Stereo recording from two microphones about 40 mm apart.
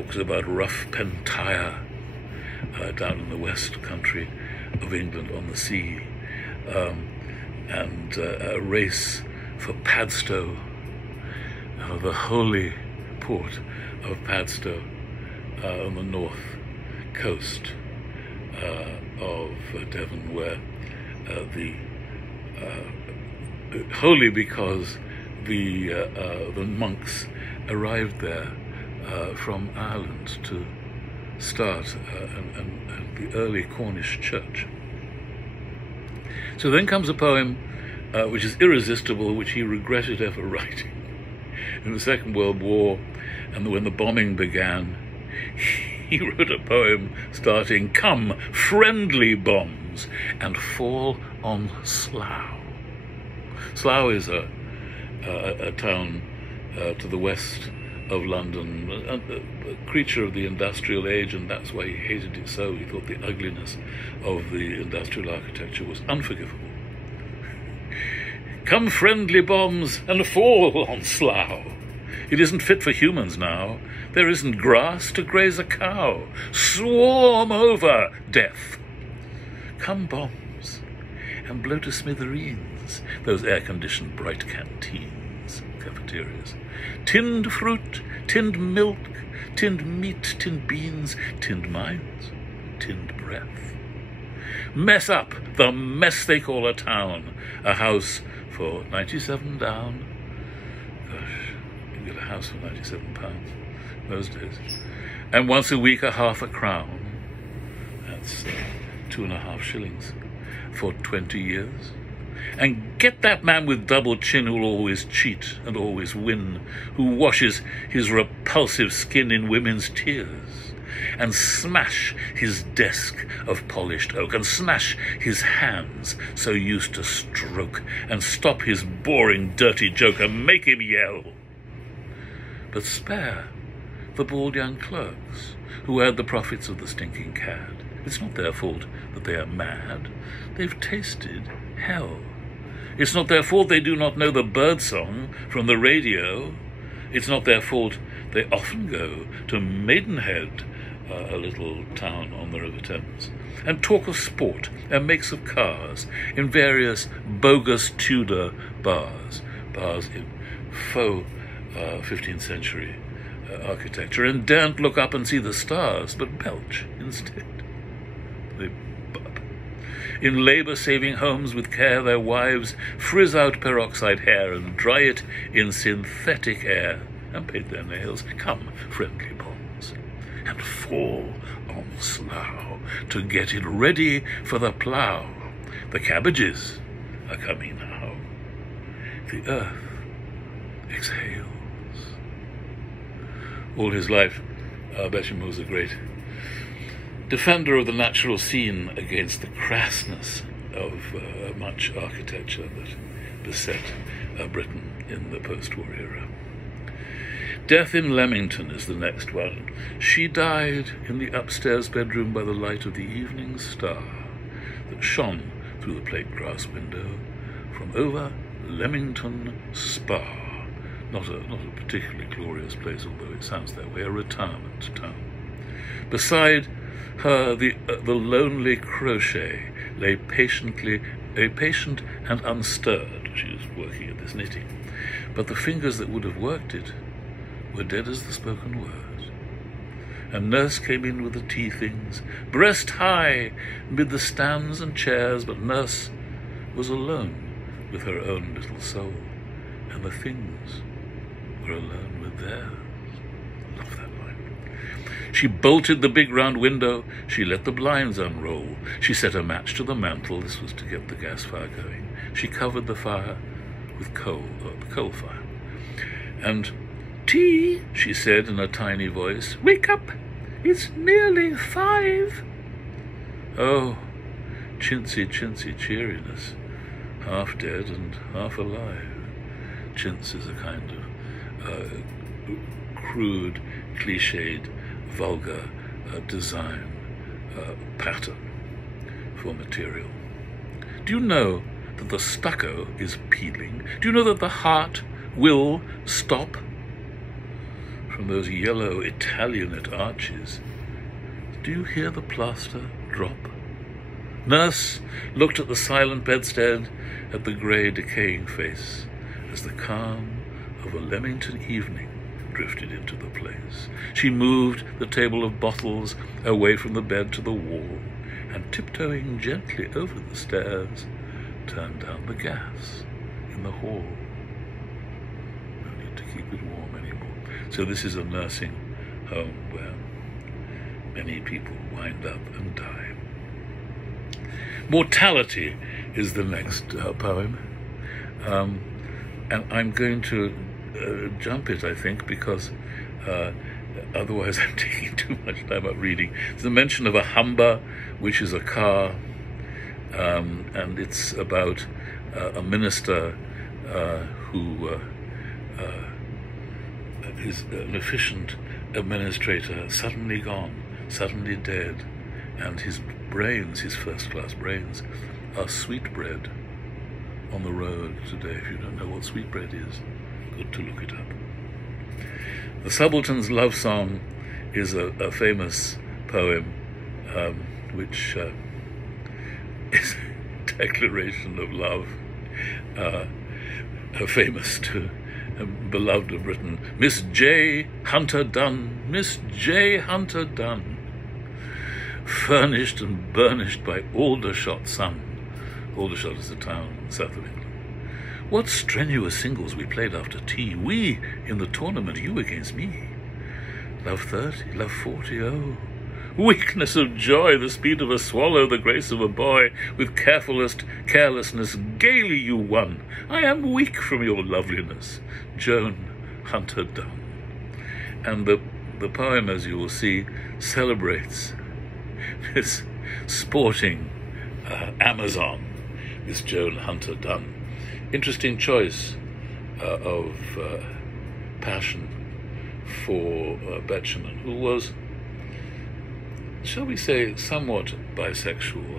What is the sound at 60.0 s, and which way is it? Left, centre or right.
Speech, left.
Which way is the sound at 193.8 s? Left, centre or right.
Left.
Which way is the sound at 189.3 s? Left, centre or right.
Left.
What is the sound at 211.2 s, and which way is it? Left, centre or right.
Speech, centre.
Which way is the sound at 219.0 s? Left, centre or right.
Left.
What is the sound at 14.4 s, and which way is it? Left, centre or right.
A man's voice, left.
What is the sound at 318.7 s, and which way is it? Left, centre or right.
Speech, left.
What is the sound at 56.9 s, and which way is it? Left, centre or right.
Speech, left.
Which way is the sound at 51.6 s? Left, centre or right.
Left.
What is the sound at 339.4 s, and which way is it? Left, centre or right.
A man's voice, centre.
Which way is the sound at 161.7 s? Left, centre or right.
Left.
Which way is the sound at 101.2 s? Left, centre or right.
Left.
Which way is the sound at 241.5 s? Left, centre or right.
Left.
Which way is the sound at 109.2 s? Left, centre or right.
Left.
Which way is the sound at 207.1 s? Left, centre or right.
Left.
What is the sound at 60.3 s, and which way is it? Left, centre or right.
Speech, left.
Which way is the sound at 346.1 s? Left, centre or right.
Centre.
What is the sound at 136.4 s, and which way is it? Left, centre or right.
A man's voice, centre.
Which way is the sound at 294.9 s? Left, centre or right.
Left.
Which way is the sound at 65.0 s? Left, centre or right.
Left.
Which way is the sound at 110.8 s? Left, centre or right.
Left.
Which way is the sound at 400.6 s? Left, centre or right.
Left.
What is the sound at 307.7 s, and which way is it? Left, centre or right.
Speech, centre.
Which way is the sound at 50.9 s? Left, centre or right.
Left.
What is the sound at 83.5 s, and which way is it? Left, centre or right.
Speech, centre.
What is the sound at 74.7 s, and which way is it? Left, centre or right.
Speech, left.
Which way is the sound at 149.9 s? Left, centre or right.
Left.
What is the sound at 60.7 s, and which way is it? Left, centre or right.
Speech, left.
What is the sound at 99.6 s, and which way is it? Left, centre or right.
Speech, left.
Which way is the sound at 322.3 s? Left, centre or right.
Left.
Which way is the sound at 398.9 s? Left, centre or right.
Left.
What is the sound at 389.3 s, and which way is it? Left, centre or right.
A man's voice, left.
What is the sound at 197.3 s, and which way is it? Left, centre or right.
Speech, left.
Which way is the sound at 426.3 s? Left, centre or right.
Left.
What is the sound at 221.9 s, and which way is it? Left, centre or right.
Speech, left.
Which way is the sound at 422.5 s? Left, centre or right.
Centre.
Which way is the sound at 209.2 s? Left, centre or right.
Left.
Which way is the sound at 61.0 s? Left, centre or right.
Centre.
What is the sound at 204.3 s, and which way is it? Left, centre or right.
Speech, left.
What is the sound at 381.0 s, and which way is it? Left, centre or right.
A man's voice, centre.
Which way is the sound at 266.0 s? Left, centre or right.
Centre.